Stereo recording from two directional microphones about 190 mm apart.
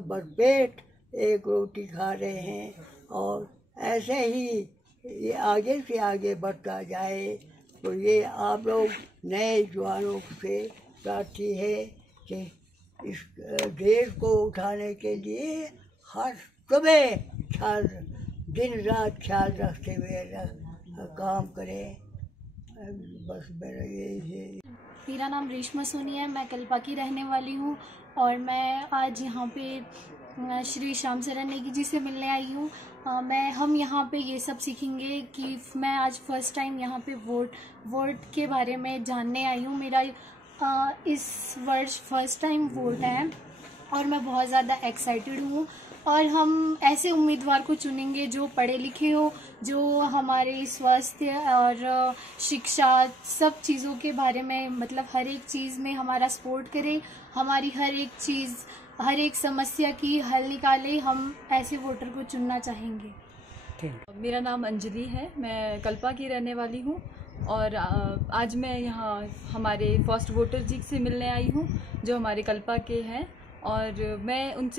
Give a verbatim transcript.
बरपेट एक रोटी खा रहे हैं और ऐसे ही ये आगे से आगे बढ़ता जाए। तो ये आप लोग नए जवानों से प्रार्थी है कि इस देश को उठाने के लिए हर सुबह ख्याल दिन रात ख्याल रखते हुए काम करें। बस मेरा यही है। मेरा नाम रेशमा सोनी है, मैं कल्पा की रहने वाली हूँ और मैं आज यहाँ पे श्री श्याम शरण नेगी जी से मिलने आई हूँ। मैं हम यहाँ पे ये सब सीखेंगे कि मैं आज फर्स्ट टाइम यहाँ पे वोट वोट के बारे में जानने आई हूँ। मेरा आ, इस वर्ष फर्स्ट टाइम वोट है और मैं बहुत ज़्यादा एक्साइटेड हूँ। और हम ऐसे उम्मीदवार को चुनेंगे जो पढ़े लिखे हो, जो हमारे स्वास्थ्य और शिक्षा सब चीज़ों के बारे में मतलब हर एक चीज़ में हमारा सपोर्ट करे, हमारी हर एक चीज़ हर एक समस्या की हल निकाले। हम ऐसे वोटर को चुनना चाहेंगे। मेरा नाम अंजलि है, मैं कल्पा की रहने वाली हूँ और आज मैं यहाँ हमारे फर्स्ट वोटर जी से मिलने आई हूँ जो हमारे कल्पा के हैं और मैं उनसे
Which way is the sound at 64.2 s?
5° right (ahead or behind).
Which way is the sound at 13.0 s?
Centre (ahead or behind).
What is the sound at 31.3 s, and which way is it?
A woman's voice, 5° right (ahead or behind).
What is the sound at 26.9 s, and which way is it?
A woman's voice, 10° right (ahead or behind).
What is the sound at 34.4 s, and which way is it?
A woman's voice, 10° right (ahead or behind).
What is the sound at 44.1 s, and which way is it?
A woman's voice, 10° right (ahead or behind).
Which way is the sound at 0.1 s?
5° right (ahead or behind).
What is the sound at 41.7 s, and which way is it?
A woman's voice, 10° right (ahead or behind).